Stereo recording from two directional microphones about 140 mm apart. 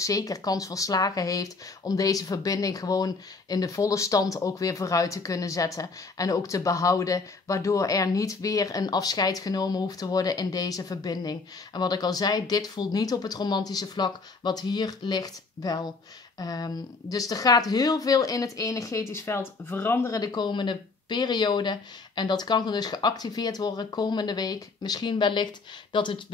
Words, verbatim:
zeker kans van slagen heeft om deze verbinding gewoon in de volle stand ook weer vooruit te kunnen zetten en ook te behouden, waardoor er niet weer een afscheid genomen hoeft te worden in deze verbinding. En wat ik al zei, dit voelt niet op het romantische vlak, wat hier ligt wel. Um, dus er gaat heel veel in het energetisch veld veranderen de komende periode. En dat kan dus geactiveerd worden komende week. Misschien wellicht dat het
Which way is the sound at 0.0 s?
25° left (ahead or behind).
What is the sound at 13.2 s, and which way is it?
A woman's voice, 30° left (ahead or behind).